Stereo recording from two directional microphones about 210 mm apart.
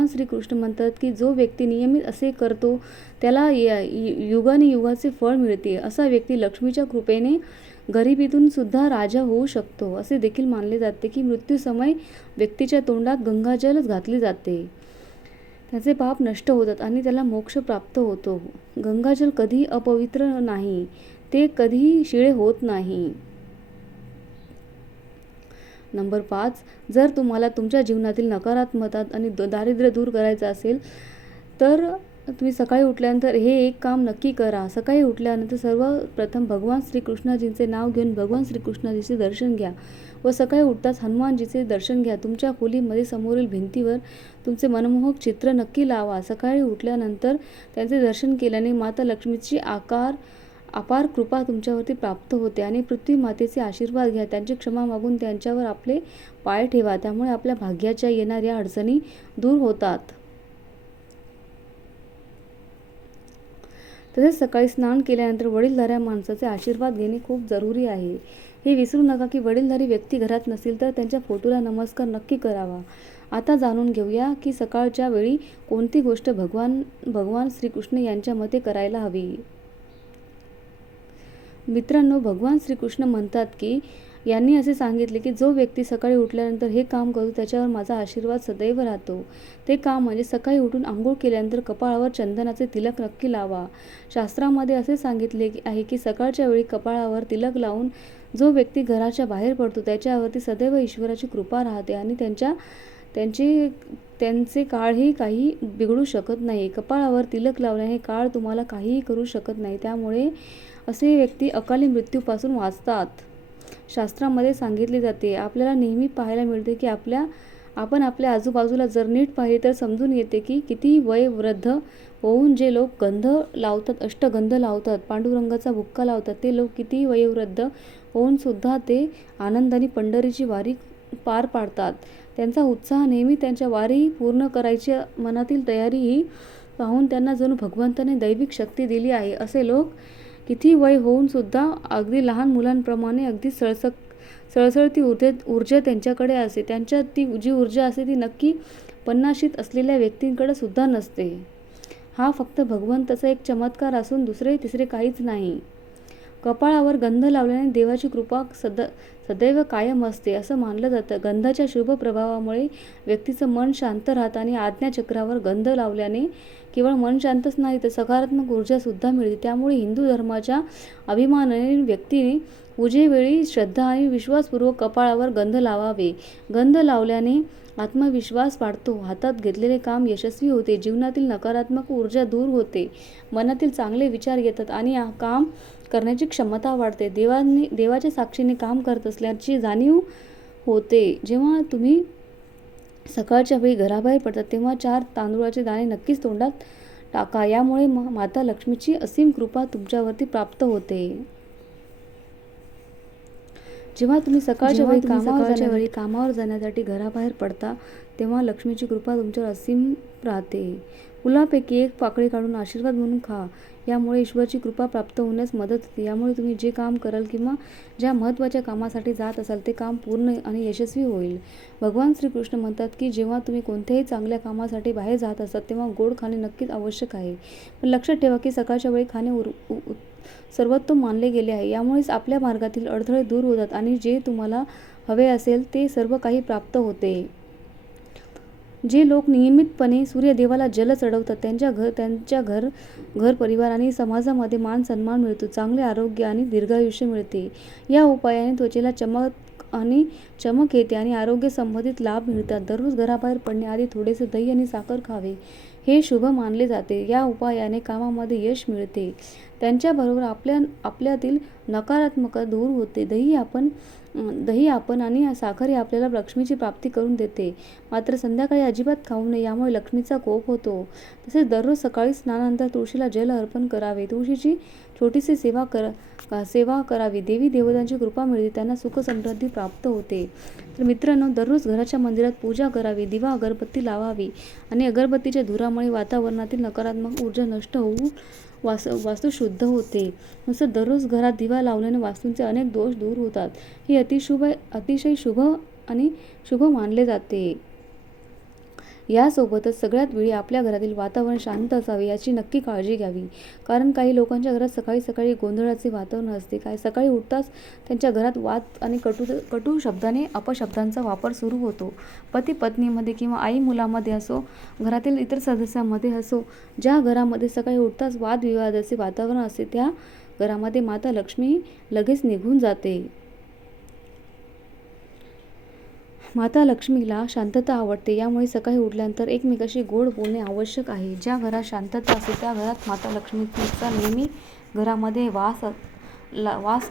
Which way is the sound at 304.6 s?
20° left (ahead or behind).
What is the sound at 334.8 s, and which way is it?
Speech, centre (ahead or behind).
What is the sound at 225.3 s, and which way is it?
A woman's voice, 15° left (ahead or behind).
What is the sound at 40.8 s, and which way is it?
A woman's voice, 15° left (ahead or behind).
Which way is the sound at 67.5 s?
10° right (ahead or behind).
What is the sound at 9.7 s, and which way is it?
Speech, 15° left (ahead or behind).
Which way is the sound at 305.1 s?
Centre (ahead or behind).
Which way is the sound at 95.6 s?
5° right (ahead or behind).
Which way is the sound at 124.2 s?
20° left (ahead or behind).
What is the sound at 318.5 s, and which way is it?
Speech, centre (ahead or behind).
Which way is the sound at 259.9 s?
Centre (ahead or behind).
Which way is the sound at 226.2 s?
Centre (ahead or behind).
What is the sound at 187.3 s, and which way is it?
A woman's voice, 5° right (ahead or behind).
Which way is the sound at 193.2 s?
Centre (ahead or behind).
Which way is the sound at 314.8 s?
Centre (ahead or behind).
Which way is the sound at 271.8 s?
5° right (ahead or behind).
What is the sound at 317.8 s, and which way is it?
A woman's voice, 20° left (ahead or behind).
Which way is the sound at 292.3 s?
5° right (ahead or behind).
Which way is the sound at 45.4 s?
Centre (ahead or behind).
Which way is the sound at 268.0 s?
15° left (ahead or behind).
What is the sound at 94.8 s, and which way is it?
A woman's voice, 15° left (ahead or behind).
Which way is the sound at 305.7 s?
20° left (ahead or behind).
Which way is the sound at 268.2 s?
5° right (ahead or behind).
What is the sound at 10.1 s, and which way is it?
A woman's voice, 5° right (ahead or behind).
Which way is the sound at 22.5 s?
5° right (ahead or behind).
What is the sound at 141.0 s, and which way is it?
A woman's voice, 20° left (ahead or behind).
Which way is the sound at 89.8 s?
5° right (ahead or behind).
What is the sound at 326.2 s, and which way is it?
Speech, 10° left (ahead or behind).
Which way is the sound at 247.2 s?
5° right (ahead or behind).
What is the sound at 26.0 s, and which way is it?
A woman's voice, centre (ahead or behind).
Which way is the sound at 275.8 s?
Centre (ahead or behind).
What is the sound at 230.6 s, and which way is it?
A woman's voice, centre (ahead or behind).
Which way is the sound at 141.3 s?
Centre (ahead or behind).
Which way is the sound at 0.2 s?
Centre (ahead or behind).